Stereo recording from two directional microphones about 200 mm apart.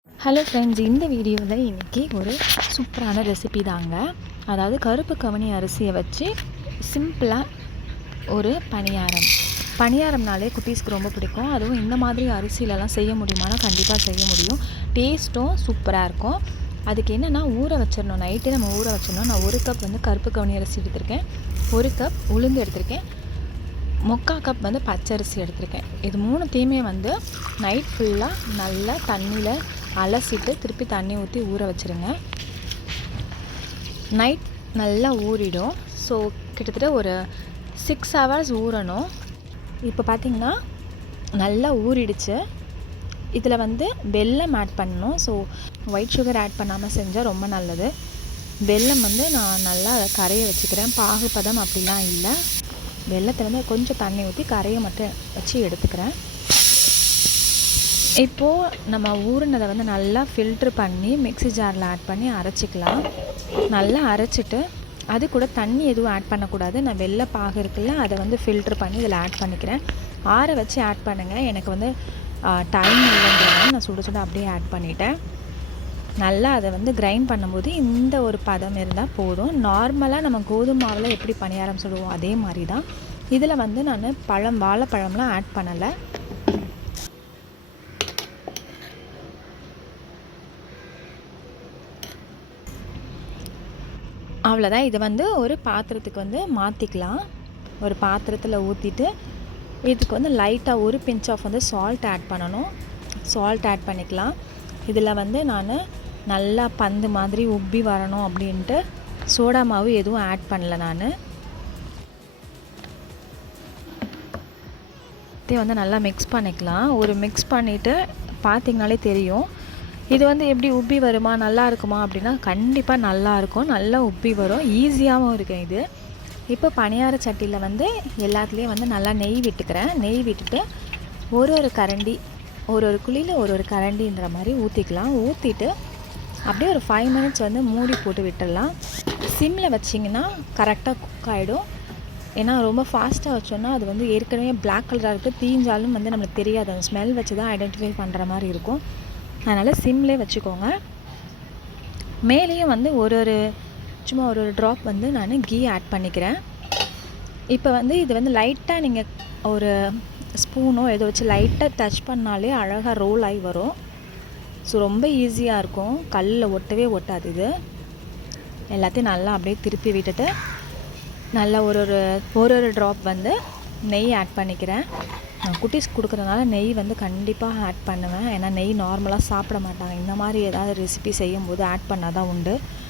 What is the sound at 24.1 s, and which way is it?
Speech, 25° left (ahead or behind).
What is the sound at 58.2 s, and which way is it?
Speech, 45° left (ahead or behind).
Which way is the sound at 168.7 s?
45° left (ahead or behind).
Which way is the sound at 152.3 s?
45° left (ahead or behind).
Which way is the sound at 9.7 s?
40° left (ahead or behind).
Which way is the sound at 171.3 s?
45° left (ahead or behind).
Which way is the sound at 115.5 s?
50° left (ahead or behind).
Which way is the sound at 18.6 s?
15° left (ahead or behind).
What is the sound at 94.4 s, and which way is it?
A woman's voice, 45° left (ahead or behind).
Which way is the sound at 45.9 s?
35° left (ahead or behind).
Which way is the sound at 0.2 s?
25° left (ahead or behind).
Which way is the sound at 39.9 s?
35° left (ahead or behind).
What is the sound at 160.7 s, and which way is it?
Speech, 40° left (ahead or behind).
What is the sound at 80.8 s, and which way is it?
Speech, 50° left (ahead or behind).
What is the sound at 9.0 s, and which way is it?
Speech, 55° left (ahead or behind).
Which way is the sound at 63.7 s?
45° left (ahead or behind).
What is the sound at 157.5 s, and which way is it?
Speech, 40° left (ahead or behind).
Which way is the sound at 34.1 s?
45° left (ahead or behind).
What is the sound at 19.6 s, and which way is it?
Speech, 30° left (ahead or behind).